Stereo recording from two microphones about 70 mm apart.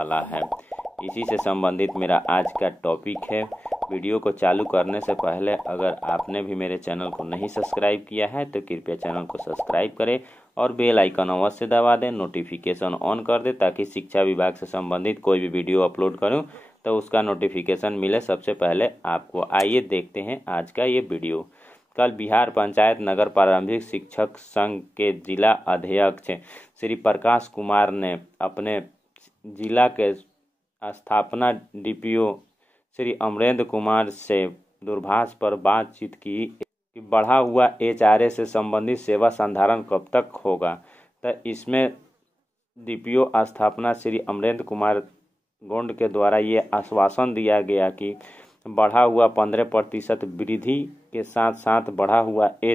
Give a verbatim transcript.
वाला है। इसी से संबंधित मेरा आज का टॉपिक है। वीडियो को चालू करने से पहले अगर आपने भी मेरे चैनल को नहीं सब्सक्राइब किया है तो कृपया चैनल को सब्सक्राइब करें और बेल आइकन अवश्य दबा दें, नोटिफिकेशन ऑन कर दें ताकि शिक्षा विभाग से संबंधित कोई भी वीडियो अपलोड करूं तो उसका नोटिफिकेशन मिले सबसे पहले आपको। आइए देखते हैं आज का ये वीडियो। कल बिहार पंचायत नगर प्रारंभिक शिक्षक संघ के जिला अध्यक्ष श्री प्रकाश कुमार ने अपने जिला के स्थापना डीपीओ श्री अमरेंद्र कुमार से दूरभाष पर बातचीत की कि बढ़ा हुआ एचआरए से संबंधित सेवा संधारण कब तक होगा। तो इसमें डीपीओ स्थापना श्री अमरेंद्र कुमार गोंड के द्वारा ये आश्वासन दिया गया कि बढ़ा हुआ पंद्रह प्रतिशत वृद्धि के साथ साथ बढ़ा हुआ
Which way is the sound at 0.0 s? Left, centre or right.
Left.